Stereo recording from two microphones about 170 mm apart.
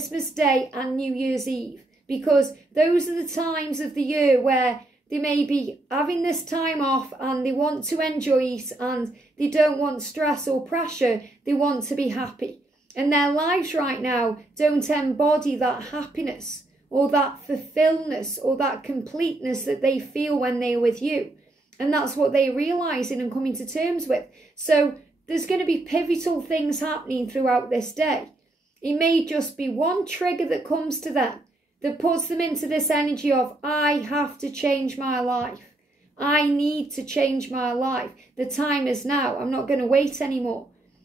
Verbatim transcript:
Christmas Day and New Year's Eve, because those are the times of the year where they may be having this time off and they want to enjoy it and they don't want stress or pressure. They want to be happy. And their lives right now don't embody that happiness or that fulfillment or that completeness that they feel when they're with you. And that's what they're realising and coming to terms with. So there's going to be pivotal things happening throughout this day. It may just be one trigger that comes to them that puts them into this energy of, I have to change my life. I need to change my life. The time is now. I'm not going to wait anymore.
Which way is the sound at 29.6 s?
5° left (ahead or behind).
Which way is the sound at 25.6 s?
5° left (ahead or behind).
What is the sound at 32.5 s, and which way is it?
A woman's voice, centre (ahead or behind).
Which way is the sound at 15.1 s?
5° left (ahead or behind).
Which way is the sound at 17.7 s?
5° left (ahead or behind).